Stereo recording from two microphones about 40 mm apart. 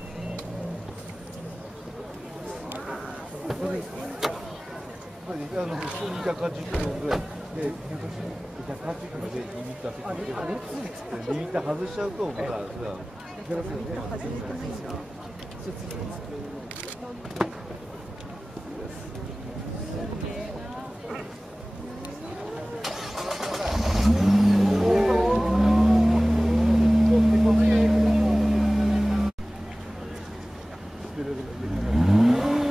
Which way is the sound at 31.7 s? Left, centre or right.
Centre.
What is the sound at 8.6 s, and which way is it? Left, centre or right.
Speech, centre.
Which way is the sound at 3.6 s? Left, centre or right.
Centre.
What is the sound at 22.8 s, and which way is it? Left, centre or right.
Vehicle, centre.